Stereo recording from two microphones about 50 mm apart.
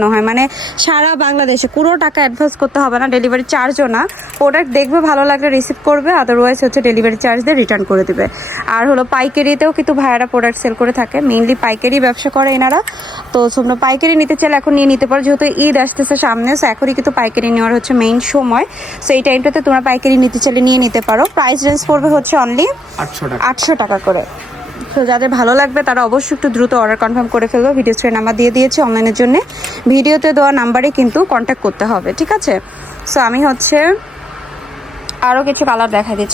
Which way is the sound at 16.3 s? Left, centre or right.
Right.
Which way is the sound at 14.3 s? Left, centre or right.
Right.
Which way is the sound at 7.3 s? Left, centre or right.
Right.